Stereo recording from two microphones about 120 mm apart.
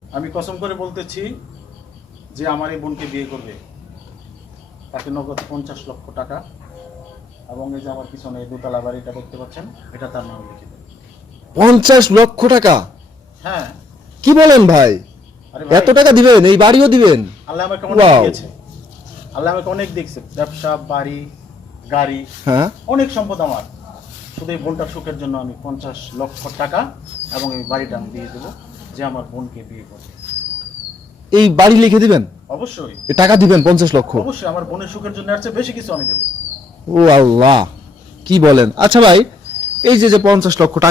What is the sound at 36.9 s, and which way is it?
Speech, 40° right (ahead or behind).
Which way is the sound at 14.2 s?
30° right (ahead or behind).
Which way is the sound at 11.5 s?
40° right (ahead or behind).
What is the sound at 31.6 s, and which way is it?
Speech, 35° right (ahead or behind).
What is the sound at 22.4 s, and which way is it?
Speech, 35° right (ahead or behind).